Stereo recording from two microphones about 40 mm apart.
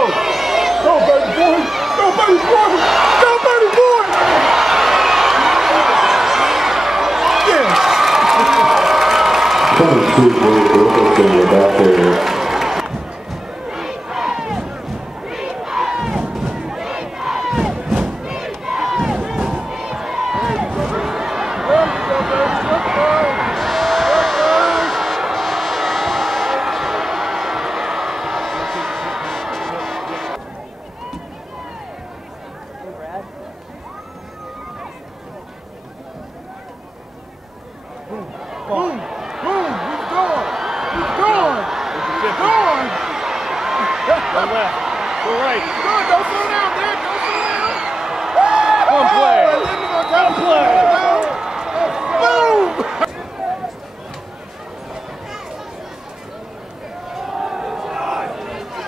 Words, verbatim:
Go, baby boy! Go, baby boy! Go, baby boy! Yeah! Kind of cute little girl thing about there. Boom, boom, boom, he's gone, he's gone, he's gone. Go left, go right. Go, don't slow down, Derek, don't slow down. Come play, come play. Boom.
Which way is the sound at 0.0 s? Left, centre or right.
Centre.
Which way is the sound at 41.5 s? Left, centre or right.
Centre.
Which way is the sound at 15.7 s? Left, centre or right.
Centre.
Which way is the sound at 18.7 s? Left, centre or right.
Centre.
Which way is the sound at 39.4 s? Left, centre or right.
Centre.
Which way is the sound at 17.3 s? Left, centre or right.
Centre.